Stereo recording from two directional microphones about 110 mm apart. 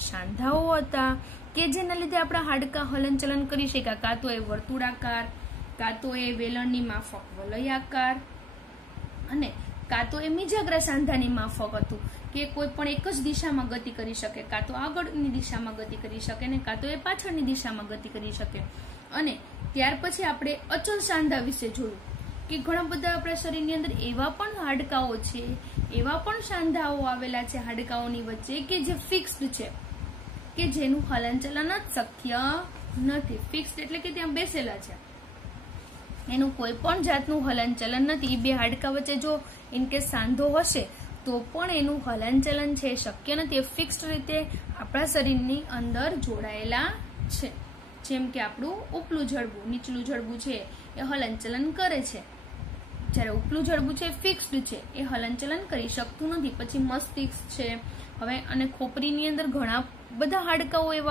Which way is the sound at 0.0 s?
15° left (ahead or behind).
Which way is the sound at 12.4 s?
10° left (ahead or behind).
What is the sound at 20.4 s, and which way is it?
A woman's voice, 15° left (ahead or behind).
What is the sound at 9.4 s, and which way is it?
A woman's voice, 10° left (ahead or behind).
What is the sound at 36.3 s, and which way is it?
A woman's voice, 15° left (ahead or behind).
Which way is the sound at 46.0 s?
10° left (ahead or behind).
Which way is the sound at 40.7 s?
20° left (ahead or behind).